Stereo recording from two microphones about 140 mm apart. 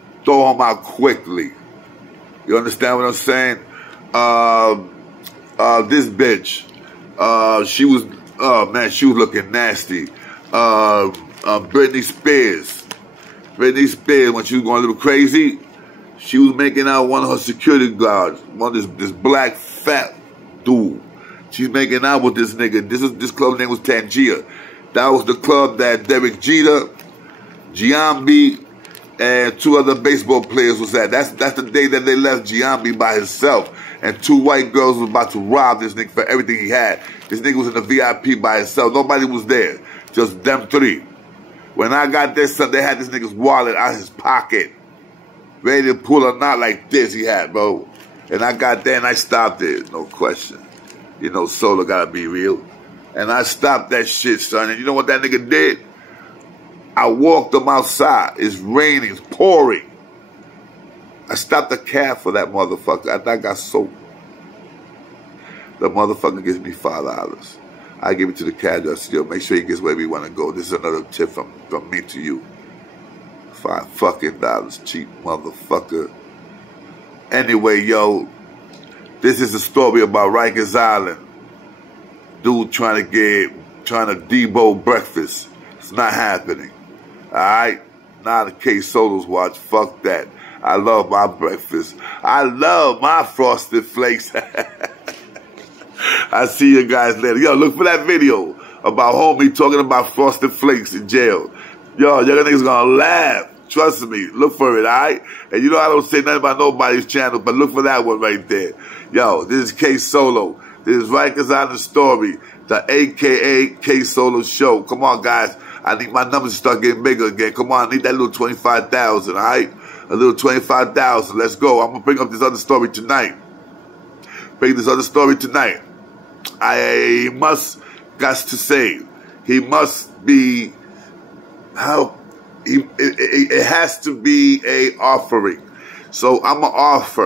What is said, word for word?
throw them out quickly. You understand what I'm saying? Uh, uh, this bitch, uh, she was, oh man, she was looking nasty. Uh, uh, Britney Spears. Britney Spears, when she was going a little crazy, she was making out one of her security guards, one of this, this black fat dude. She's making out with this nigga. This is this club name was Tangia. That was the club that Derek Jeter, Giambi, and two other baseball players was at. That's that's the day that they left Giambi by himself. And two white girls was about to rob this nigga for everything he had. This nigga was in the V I P by himself. Nobody was there. Just them three. When I got there, son, they had this nigga's wallet out of his pocket. Ready to pull a knot like this he had, bro. And I got there and I stopped it. No question. You know, Solo gotta be real. And I stopped that shit, son. And you know what that nigga did? I walked him outside. It's raining. It's pouring. I stopped the cab for that motherfucker. I, I got soaked. The motherfucker gives me five dollars. I give it to the cab driver. Yo, make sure he gets where we want to go. This is another tip from, from me to you. Five fucking dollars, cheap motherfucker. Anyway, yo, this is a story about Rikers Island. Dude trying to get, trying to debo breakfast. It's not happening. All right? Now the K Solos watch. Fuck that. I love my breakfast. I love my Frosted Flakes. I see you guys later. Yo, look for that video about homie talking about Frosted Flakes in jail. Yo, y'all niggas gonna laugh. Trust me. Look for it, all right? And you know I don't say nothing about nobody's channel, but look for that one right there. Yo, this is K Solo. This is Rikers Island Story, the A K A K Solo Show. Come on, guys. I need my numbers to start getting bigger again. Come on, I need that little twenty-five thousand, all right? A little twenty-five thousand. Let's go. I'm going to bring up this other story tonight. Bring this other story tonight. I must, got to say, he must be, how, he, it, it, it has to be a offering. So I'm going to offer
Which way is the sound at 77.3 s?
25° left (ahead or behind).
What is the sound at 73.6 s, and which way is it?
Speech, 25° left (ahead or behind).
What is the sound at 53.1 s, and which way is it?
Speech, 25° left (ahead or behind).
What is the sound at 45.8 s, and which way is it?
Speech, 25° left (ahead or behind).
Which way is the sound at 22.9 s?
15° left (ahead or behind).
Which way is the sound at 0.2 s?
15° left (ahead or behind).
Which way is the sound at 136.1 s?
5° left (ahead or behind).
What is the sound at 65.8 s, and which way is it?
Speech, 25° left (ahead or behind).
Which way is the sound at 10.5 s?
5° left (ahead or behind).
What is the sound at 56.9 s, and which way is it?
Speech, 15° left (ahead or behind).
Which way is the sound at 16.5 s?
5° left (ahead or behind).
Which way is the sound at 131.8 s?
20° left (ahead or behind).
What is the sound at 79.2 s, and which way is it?
A man's voice, 20° left (ahead or behind).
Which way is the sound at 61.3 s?
20° left (ahead or behind).